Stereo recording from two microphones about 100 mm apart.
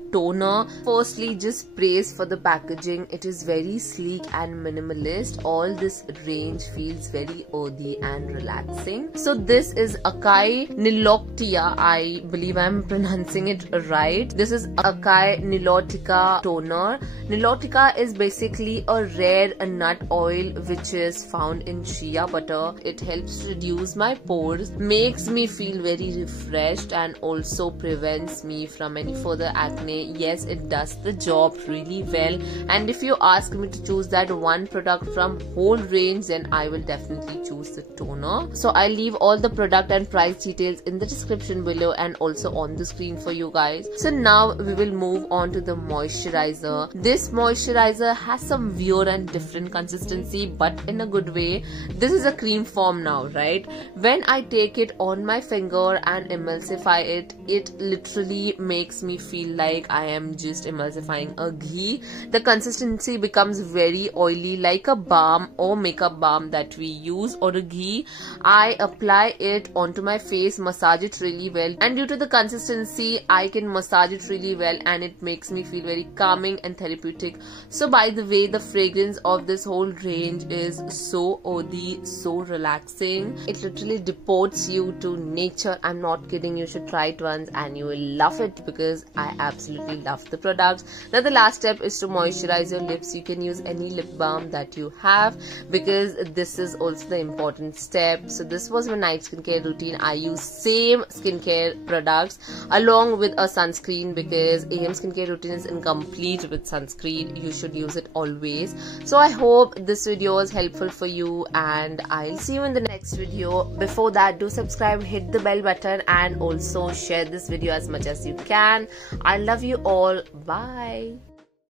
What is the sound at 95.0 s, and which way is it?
Speech, 45° right (ahead or behind).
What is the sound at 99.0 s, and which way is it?
A woman's voice, 40° right (ahead or behind).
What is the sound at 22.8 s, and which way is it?
Speech, 50° right (ahead or behind).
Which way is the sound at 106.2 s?
70° right (ahead or behind).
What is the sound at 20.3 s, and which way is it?
A woman's voice, 30° right (ahead or behind).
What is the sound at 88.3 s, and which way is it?
A woman's voice, 40° right (ahead or behind).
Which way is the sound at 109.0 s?
30° right (ahead or behind).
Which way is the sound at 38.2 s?
45° right (ahead or behind).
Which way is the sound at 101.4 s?
35° right (ahead or behind).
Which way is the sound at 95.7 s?
30° right (ahead or behind).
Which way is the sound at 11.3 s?
45° right (ahead or behind).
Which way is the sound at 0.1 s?
45° right (ahead or behind).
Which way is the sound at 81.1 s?
50° right (ahead or behind).